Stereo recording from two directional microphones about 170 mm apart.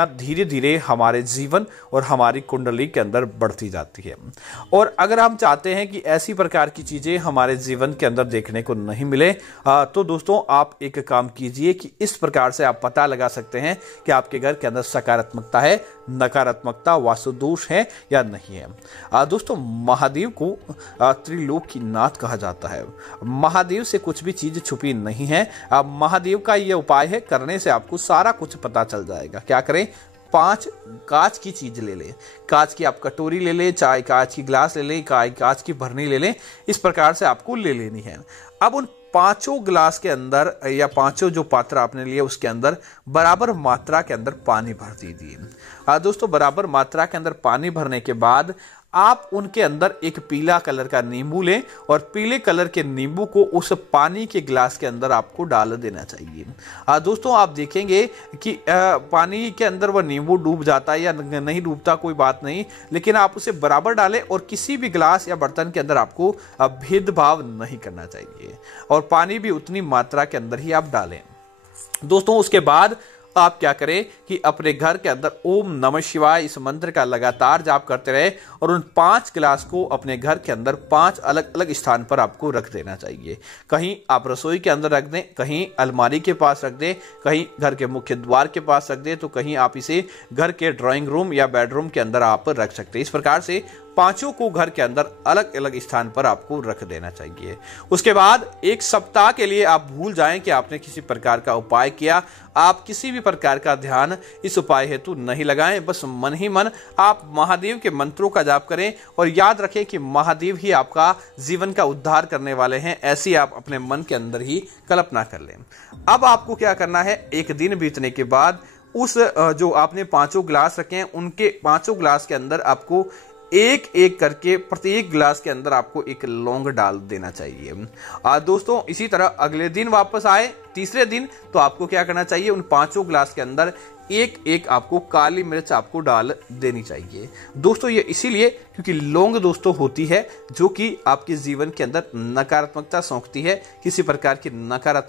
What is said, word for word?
धीरे धीरे हमारे जीवन और हमारी कुंडली के अंदर बढ़ती जाती है। और अगर हम चाहते हैं कि ऐसी प्रकार की चीजें हमारे जीवन के अंदर देखने को नहीं मिले, तो दोस्तों आप एक काम कीजिए कि इस प्रकार से आप पता लगा सकते हैं कि आपके घर के अंदर सकारात्मकता है, नकारात्मकता, वास्तु दोष है या नहीं है। दोस्तों महादेव को त्रिलोकीनाथ कहा जाता है। महादेव से कुछ भी चीज छुपी नहीं है। महादेव का यह उपाय है, करने से आपको सारा कुछ पता चल जाएगा। क्या करें? पांच कांच की चीज ले लें। कांच की आप कटोरी ले लें, चाहे कांच की गिलास ले लें, कांच की भरनी ले लें, इस प्रकार से आपको ले लेनी है। अब उन पांचों गिलास के अंदर या पांचों जो पात्र आपने लिए उसके अंदर बराबर मात्रा के अंदर पानी भर दीजिए। दोस्तों बराबर मात्रा के अंदर पानी भरने के बाद आप उनके अंदर एक पीला कलर का नींबू लें और पीले कलर के नींबू को उस पानी के गिलास के अंदर आपको डाल देना चाहिए। आ, दोस्तों आप देखेंगे कि आ, पानी के अंदर वह नींबू डूब जाता है या नहीं डूबता कोई बात नहीं, लेकिन आप उसे बराबर डालें और किसी भी गिलास या बर्तन के अंदर आपको भेदभाव नहीं करना चाहिए और पानी भी उतनी मात्रा के अंदर ही आप डालें। दोस्तों उसके बाद आप क्या करें कि अपने घर के अंदर ओम नमः शिवाय इस मंत्र का लगातार जाप करते रहे और उन पांच गिलास को अपने घर के अंदर पांच अलग अलग स्थान पर आपको रख देना चाहिए। कहीं आप रसोई के अंदर रख दें, कहीं अलमारी के पास रख दें, कहीं घर के मुख्य द्वार के पास रख दें, तो कहीं आप इसे घर के ड्राइंग रूम या बेडरूम के अंदर आप रख सकते हैं। इस प्रकार से पांचों को घर के अंदर अलग अलग स्थान पर आपको रख देना चाहिए। उसके बाद एक सप्ताह के लिए आप भूल जाएं कि आपने किसी प्रकार का उपाय किया। आप किसी भी प्रकार का ध्यान इस उपाय हेतु नहीं लगाएं, बस मन ही मन आप महादेव के मंत्रों का जाप करें और याद रखें कि महादेव ही आपका जीवन का उद्धार करने वाले हैं। ऐसी आप अपने मन के अंदर ही कल्पना कर लें। अब आपको क्या करना है, एक दिन बीतने के बाद उस जो आपने पांचों गिलास रखे हैं उनके पांचों गिलास के अंदर आपको एक एक करके प्रत्येक गिलास के अंदर आपको एक लौंग डाल देना चाहिए। आ, दोस्तों इसी तरह अगले दिन वापस आए तीसरे दिन तो आपको क्या करना चाहिए, उन पांचों गिलास के अंदर एक एक आपको काली मिर्च आपको डाल देनी चाहिए। दोस्तों ये इसीलिए क्योंकि लौंग दोस्तों होती है जो कि आपके जीवन के अंदर नकारात्मकता सोंखती है, किसी प्रकार की नकारात्मक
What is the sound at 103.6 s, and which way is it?
Speech, centre (ahead or behind).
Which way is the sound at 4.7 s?
5° right (ahead or behind).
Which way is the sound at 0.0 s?
5° right (ahead or behind).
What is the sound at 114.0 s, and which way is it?
A man's voice, 30° left (ahead or behind).